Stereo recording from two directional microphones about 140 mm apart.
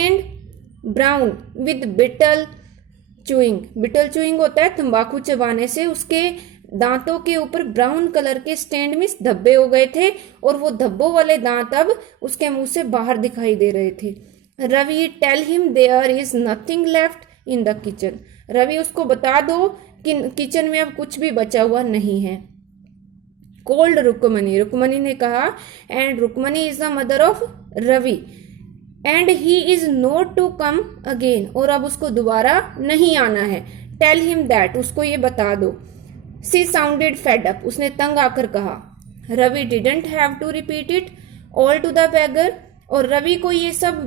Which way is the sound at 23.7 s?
30° right (ahead or behind).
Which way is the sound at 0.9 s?
30° right (ahead or behind).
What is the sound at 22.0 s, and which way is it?
A woman's voice, 30° right (ahead or behind).